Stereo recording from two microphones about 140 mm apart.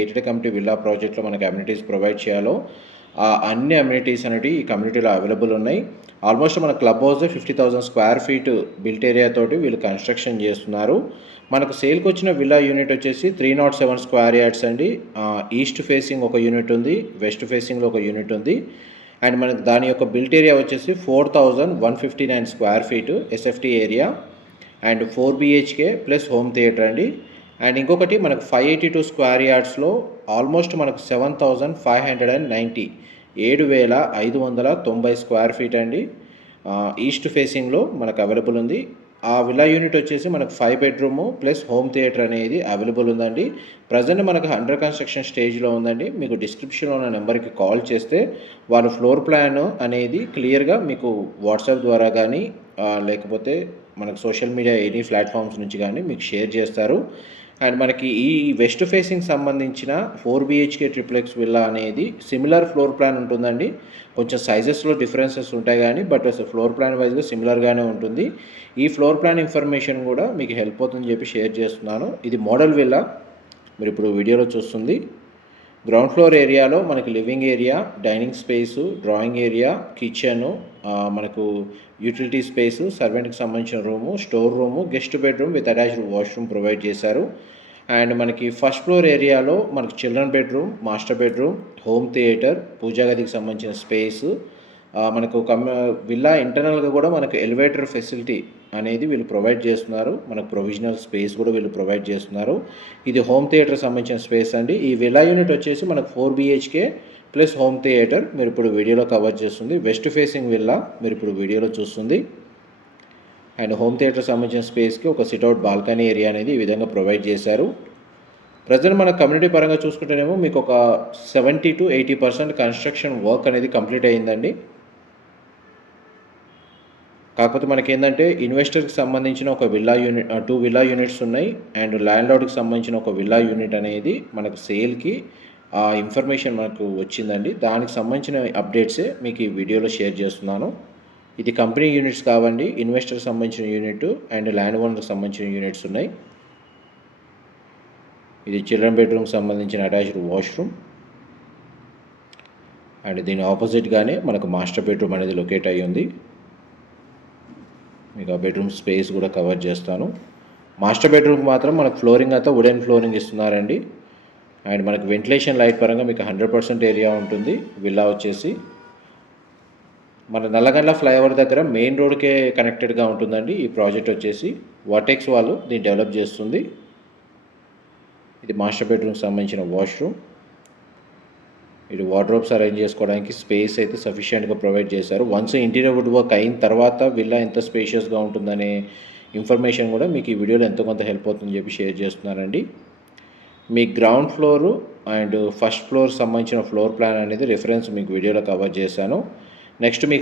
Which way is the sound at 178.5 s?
50° right (ahead or behind).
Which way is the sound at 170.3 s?
50° right (ahead or behind).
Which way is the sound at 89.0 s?
55° right (ahead or behind).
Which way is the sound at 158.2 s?
50° right (ahead or behind).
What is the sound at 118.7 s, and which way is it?
A man's voice, 50° right (ahead or behind).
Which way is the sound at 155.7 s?
50° right (ahead or behind).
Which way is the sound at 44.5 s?
50° right (ahead or behind).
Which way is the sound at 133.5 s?
45° right (ahead or behind).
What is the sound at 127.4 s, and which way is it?
A man's voice, 50° right (ahead or behind).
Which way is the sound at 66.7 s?
45° right (ahead or behind).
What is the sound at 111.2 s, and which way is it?
A man's voice, 50° right (ahead or behind).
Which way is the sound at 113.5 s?
55° right (ahead or behind).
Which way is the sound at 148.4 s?
50° right (ahead or behind).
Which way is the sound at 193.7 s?
50° right (ahead or behind).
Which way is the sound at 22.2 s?
50° right (ahead or behind).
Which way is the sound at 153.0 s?
50° right (ahead or behind).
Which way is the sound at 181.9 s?
45° right (ahead or behind).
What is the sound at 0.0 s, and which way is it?
A man's voice, 50° right (ahead or behind).